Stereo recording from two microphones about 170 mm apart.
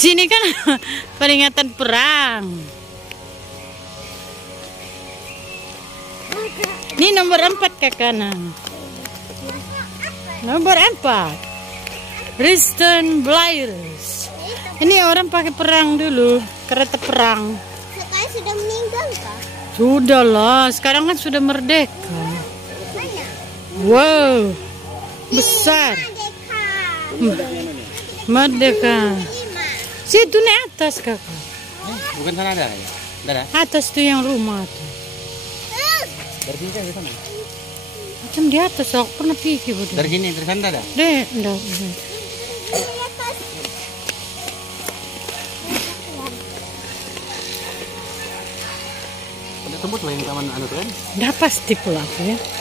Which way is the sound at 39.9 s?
70° left (ahead or behind).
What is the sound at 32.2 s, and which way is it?
Speech, 70° left (ahead or behind).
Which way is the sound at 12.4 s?
10° right (ahead or behind).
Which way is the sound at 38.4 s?
15° right (ahead or behind).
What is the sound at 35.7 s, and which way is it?
Music, centre (ahead or behind).